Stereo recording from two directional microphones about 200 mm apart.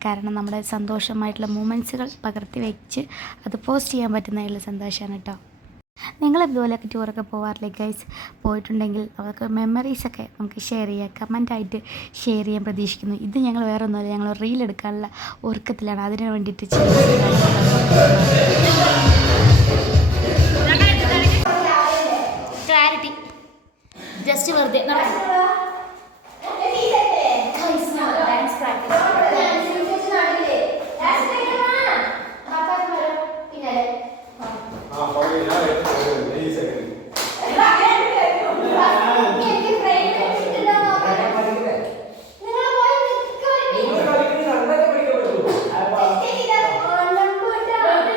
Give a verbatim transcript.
കാരണം നമ്മുടെ സന്തോഷമായിട്ടുള്ള മൂമെൻറ്റ്സുകൾ പകർത്തി വെച്ച് അത് പോസ്റ്റ് ചെയ്യാൻ പറ്റുന്നതിലുള്ള സന്തോഷമാണ് കേട്ടോ. നിങ്ങളിതുപോലെയൊക്കെ ടൂറൊക്കെ പോകാറില്ലേ ഗൈസ്? പോയിട്ടുണ്ടെങ്കിൽ അതൊക്കെ മെമ്മറീസൊക്കെ നമുക്ക് ഷെയർ ചെയ്യാം, കമൻറ്റായിട്ട് ഷെയർ ചെയ്യാൻ പ്രതീക്ഷിക്കുന്നു. ഇത് ഞങ്ങൾ വേറെ ഒന്നുമല്ല, ഞങ്ങൾ റീൽ എടുക്കാനുള്ള ഒരുക്കത്തിലാണ്, അതിന് വേണ്ടിയിട്ട് ക്ലാരിറ്റി ജസ്റ്റ് വെറുതെ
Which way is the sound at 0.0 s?
15° right (ahead or behind).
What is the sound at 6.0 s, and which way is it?
A woman's voice, 20° right (ahead or behind).